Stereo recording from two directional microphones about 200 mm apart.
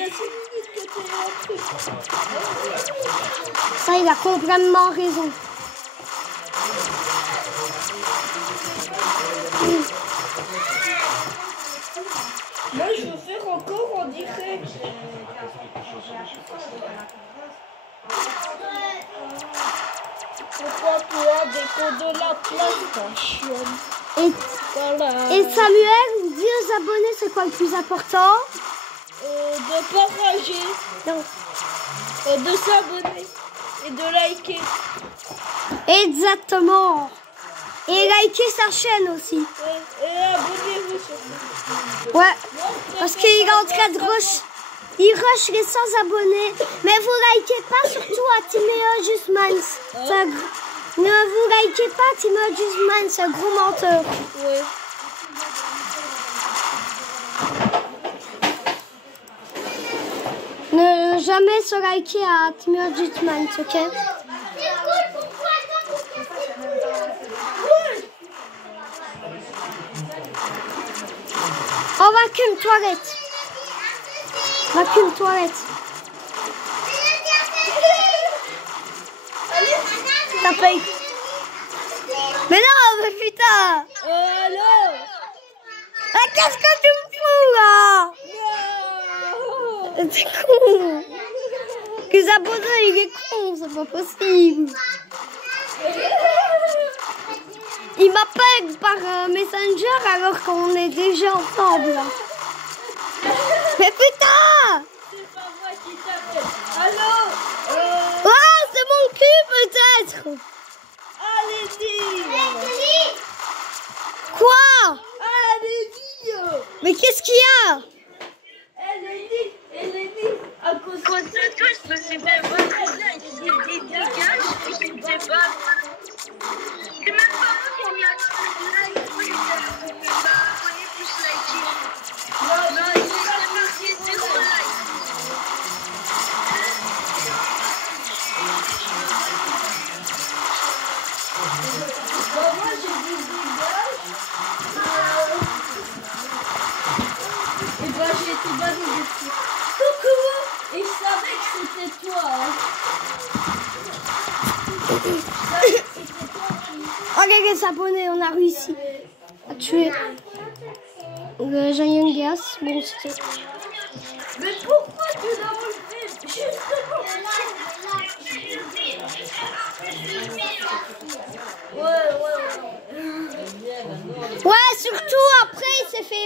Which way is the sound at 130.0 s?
30° left (ahead or behind).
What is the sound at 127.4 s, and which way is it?
Children playing, 45° left (ahead or behind).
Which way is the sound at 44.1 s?
10° right (ahead or behind).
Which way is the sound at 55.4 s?
30° left (ahead or behind).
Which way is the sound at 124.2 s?
45° left (ahead or behind).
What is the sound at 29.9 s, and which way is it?
A child's voice, 35° right (ahead or behind).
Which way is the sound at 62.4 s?
10° right (ahead or behind).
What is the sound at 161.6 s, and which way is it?
Child singing, 5° right (ahead or behind).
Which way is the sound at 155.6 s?
45° right (ahead or behind).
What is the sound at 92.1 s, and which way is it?
A child's voice, 5° right (ahead or behind).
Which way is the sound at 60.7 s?
5° right (ahead or behind).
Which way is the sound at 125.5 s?
30° left (ahead or behind).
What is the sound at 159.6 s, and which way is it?
A child's voice, 5° right (ahead or behind).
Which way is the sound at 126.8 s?
45° left (ahead or behind).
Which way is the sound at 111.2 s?
30° right (ahead or behind).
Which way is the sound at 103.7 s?
25° right (ahead or behind).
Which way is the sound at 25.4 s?
5° right (ahead or behind).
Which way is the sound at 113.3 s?
30° left (ahead or behind).